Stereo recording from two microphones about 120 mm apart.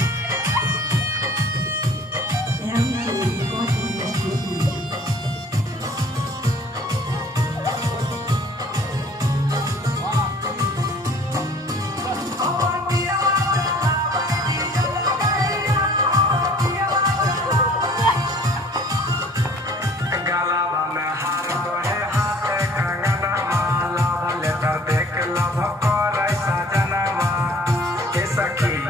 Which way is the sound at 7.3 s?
35° right (ahead or behind).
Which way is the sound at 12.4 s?
30° right (ahead or behind).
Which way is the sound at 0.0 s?
25° right (ahead or behind).